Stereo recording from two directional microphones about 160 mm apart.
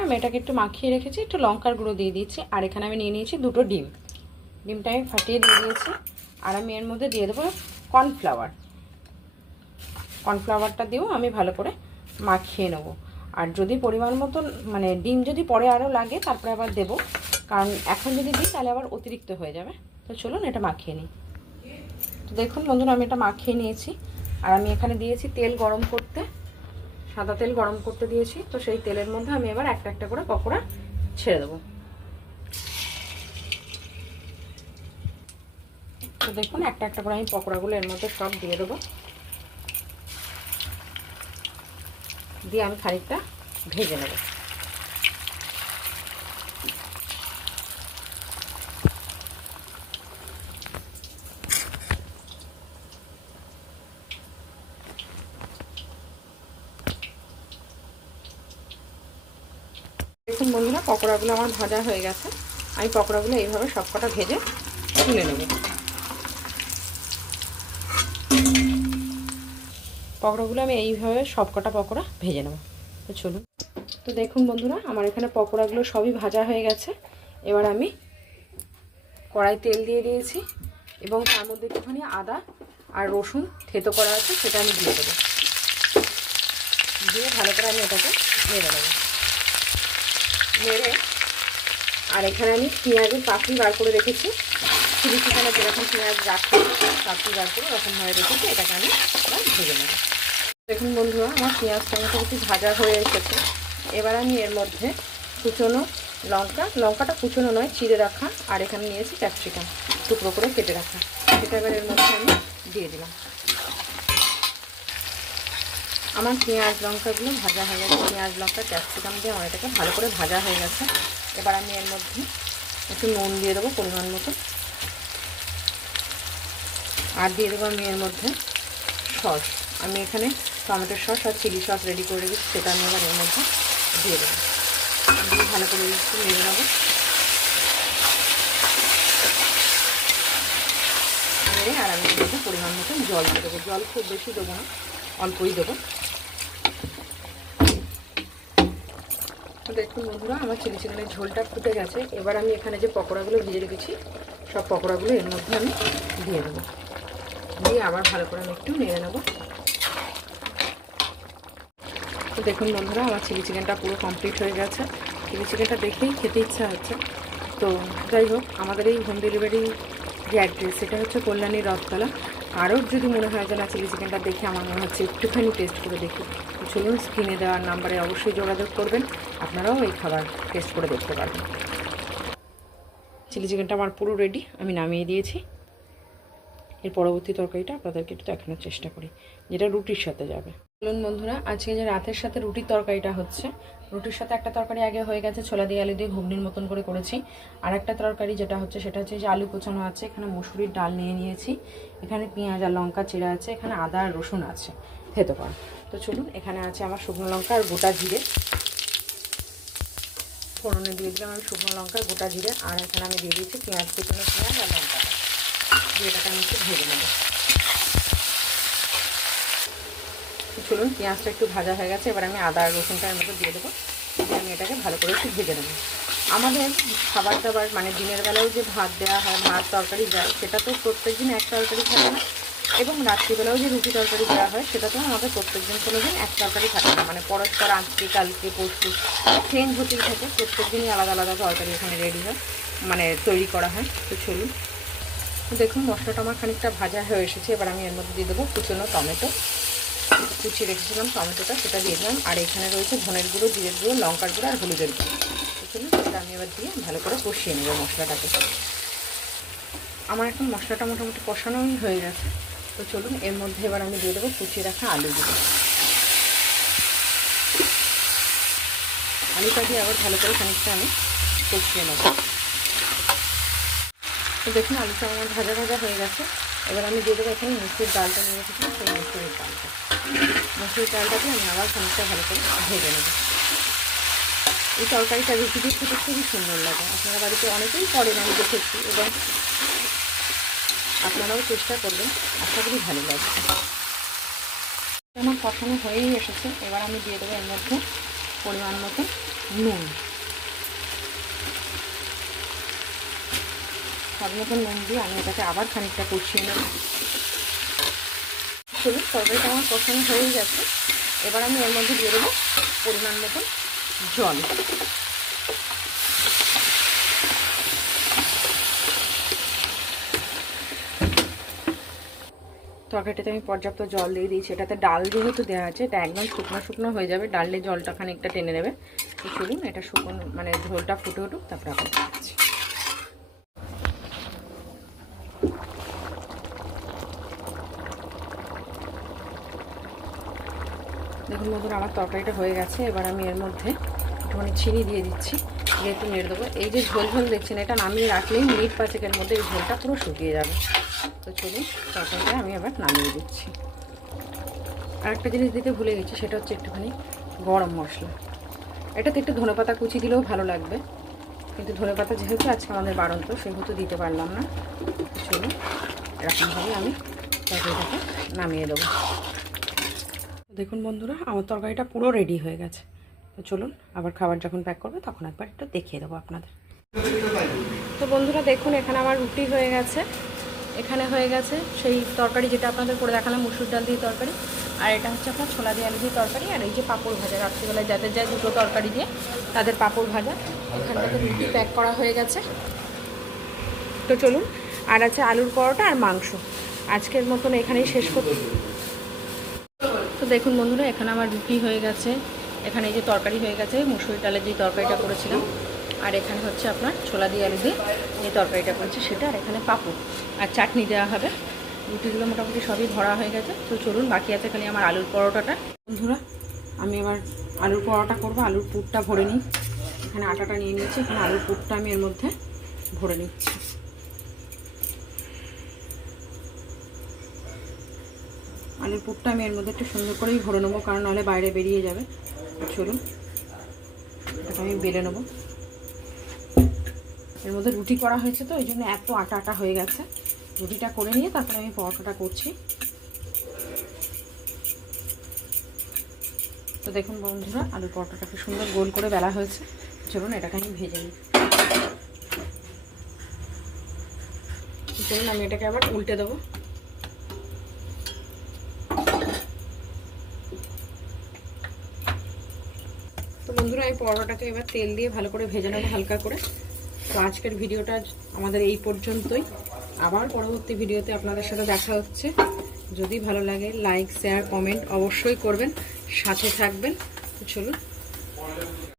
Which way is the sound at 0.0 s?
Centre (ahead or behind).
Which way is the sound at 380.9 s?
10° right (ahead or behind).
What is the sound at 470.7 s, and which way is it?
A woman's voice, 90° left.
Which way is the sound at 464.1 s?
70° left (ahead or behind).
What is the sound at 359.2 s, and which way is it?
Speech, 5° right (ahead or behind).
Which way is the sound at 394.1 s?
5° right (ahead or behind).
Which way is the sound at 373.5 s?
10° right (ahead or behind).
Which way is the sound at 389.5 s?
5° right (ahead or behind).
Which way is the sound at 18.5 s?
Centre (ahead or behind).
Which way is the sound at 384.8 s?
Centre (ahead or behind).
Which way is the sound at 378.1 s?
5° right (ahead or behind).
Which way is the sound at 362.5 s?
10° right (ahead or behind).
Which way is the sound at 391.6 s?
25° right (ahead or behind).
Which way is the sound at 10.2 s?
10° right (ahead or behind).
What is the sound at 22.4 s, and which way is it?
A woman's voice, centre (ahead or behind).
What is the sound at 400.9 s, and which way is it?
Speech, centre (ahead or behind).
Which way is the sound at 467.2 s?
90° left.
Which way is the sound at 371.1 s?
Centre (ahead or behind).